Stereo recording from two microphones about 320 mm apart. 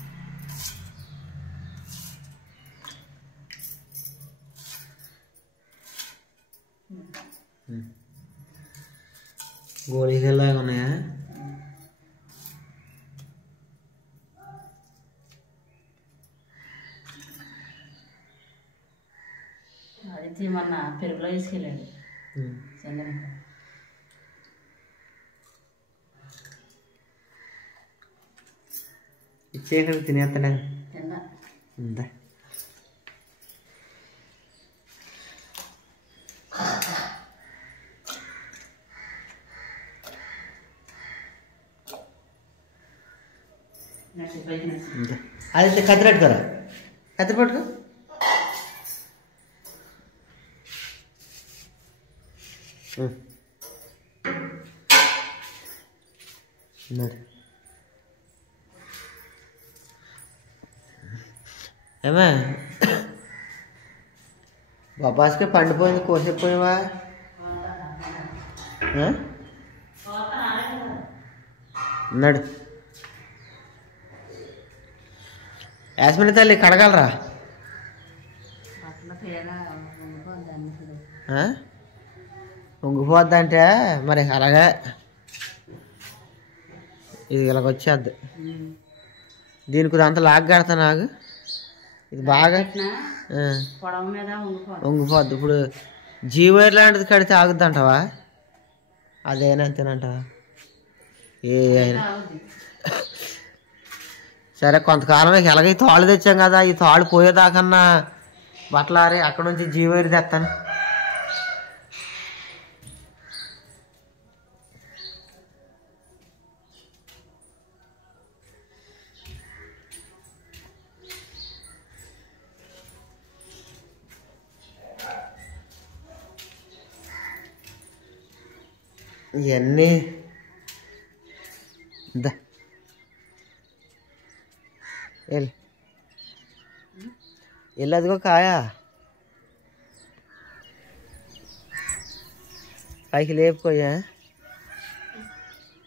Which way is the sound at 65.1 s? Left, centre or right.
Centre.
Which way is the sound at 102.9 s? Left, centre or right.
Centre.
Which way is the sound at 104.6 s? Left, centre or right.
Centre.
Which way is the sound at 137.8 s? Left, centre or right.
Centre.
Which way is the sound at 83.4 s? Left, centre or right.
Centre.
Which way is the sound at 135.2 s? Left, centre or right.
Centre.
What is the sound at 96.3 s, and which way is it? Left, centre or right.
Speech, centre.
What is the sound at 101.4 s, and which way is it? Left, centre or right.
Speech, centre.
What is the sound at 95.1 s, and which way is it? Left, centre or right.
A man's voice, left.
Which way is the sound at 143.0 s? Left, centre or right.
Centre.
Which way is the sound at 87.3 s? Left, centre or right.
Centre.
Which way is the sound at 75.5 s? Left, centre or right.
Centre.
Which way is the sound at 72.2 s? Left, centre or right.
Centre.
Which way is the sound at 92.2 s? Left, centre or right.
Centre.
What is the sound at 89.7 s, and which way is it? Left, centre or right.
Speech, centre.